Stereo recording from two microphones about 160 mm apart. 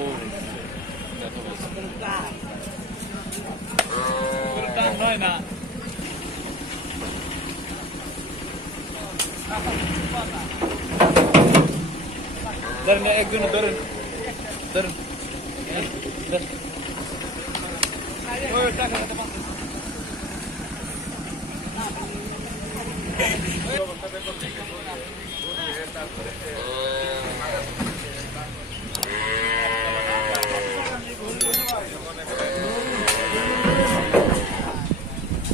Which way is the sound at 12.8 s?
50° right (ahead or behind).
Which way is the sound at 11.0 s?
40° right (ahead or behind).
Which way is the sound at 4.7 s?
70° right (ahead or behind).